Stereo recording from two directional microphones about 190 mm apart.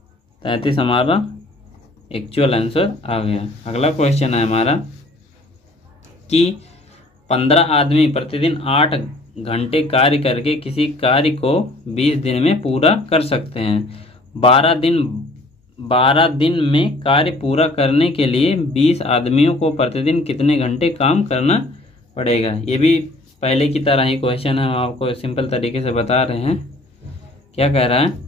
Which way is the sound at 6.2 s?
35° left (ahead or behind).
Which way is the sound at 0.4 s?
25° left (ahead or behind).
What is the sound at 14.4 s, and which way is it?
Speech, 30° left (ahead or behind).